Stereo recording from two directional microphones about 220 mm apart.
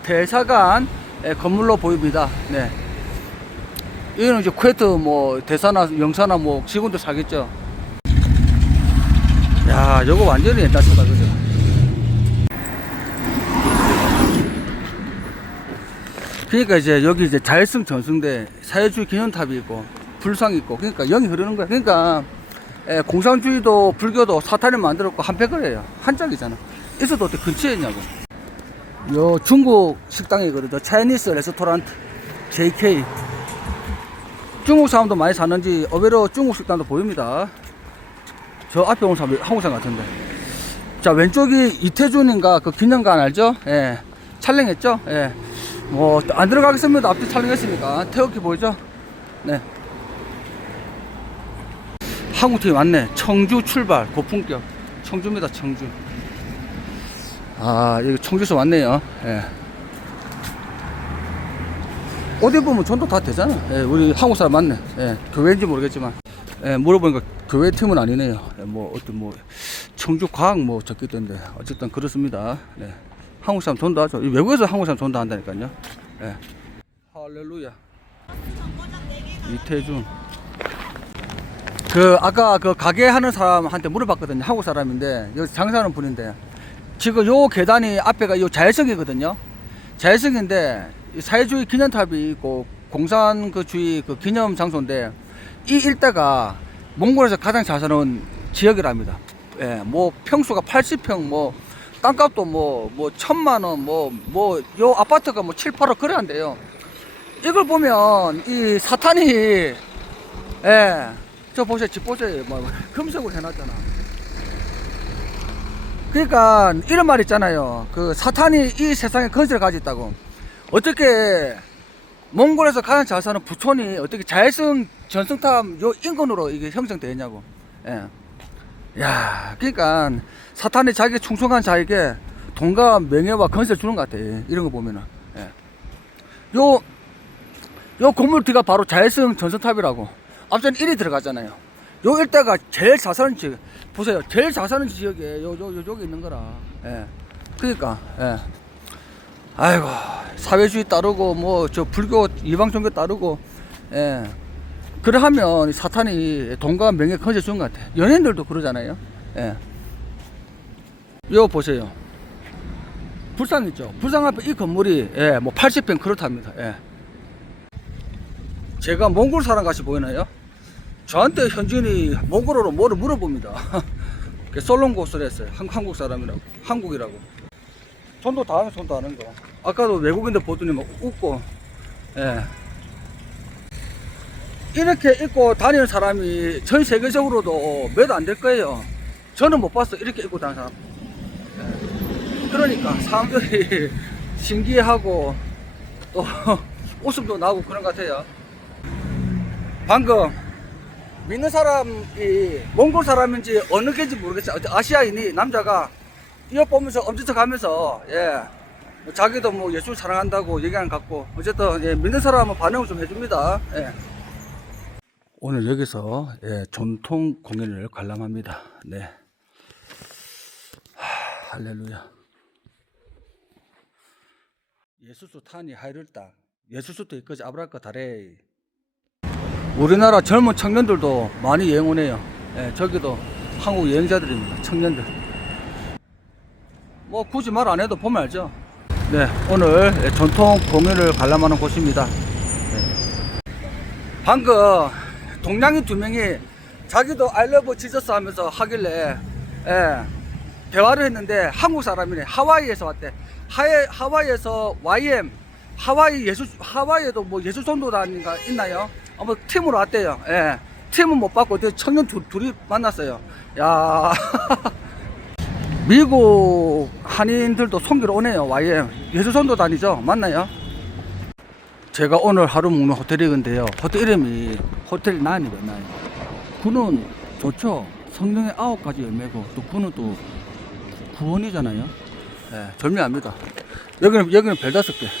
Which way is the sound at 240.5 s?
25° left (ahead or behind).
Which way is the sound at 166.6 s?
Centre (ahead or behind).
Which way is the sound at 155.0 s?
5° left (ahead or behind).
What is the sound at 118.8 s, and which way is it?
Speech, centre (ahead or behind).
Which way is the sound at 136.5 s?
10° left (ahead or behind).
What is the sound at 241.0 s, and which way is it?
Speech, 10° left (ahead or behind).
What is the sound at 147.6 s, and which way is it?
Speech, 10° left (ahead or behind).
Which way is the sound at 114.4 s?
50° left (ahead or behind).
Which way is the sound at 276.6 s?
5° right (ahead or behind).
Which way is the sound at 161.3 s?
Centre (ahead or behind).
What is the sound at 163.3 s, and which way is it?
Speech, 5° right (ahead or behind).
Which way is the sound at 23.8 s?
10° left (ahead or behind).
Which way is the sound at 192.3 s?
35° left (ahead or behind).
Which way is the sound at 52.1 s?
Centre (ahead or behind).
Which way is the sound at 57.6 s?
15° left (ahead or behind).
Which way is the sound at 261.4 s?
10° left (ahead or behind).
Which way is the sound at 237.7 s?
Centre (ahead or behind).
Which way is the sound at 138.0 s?
10° left (ahead or behind).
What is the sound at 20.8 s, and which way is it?
Speech, 15° left (ahead or behind).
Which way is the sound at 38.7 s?
5° left (ahead or behind).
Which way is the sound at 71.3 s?
10° left (ahead or behind).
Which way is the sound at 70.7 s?
20° left (ahead or behind).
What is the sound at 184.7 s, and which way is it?
Speech, centre (ahead or behind).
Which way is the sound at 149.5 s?
5° right (ahead or behind).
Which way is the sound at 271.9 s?
5° left (ahead or behind).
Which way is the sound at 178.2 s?
Centre (ahead or behind).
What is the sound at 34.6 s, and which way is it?
Speech, centre (ahead or behind).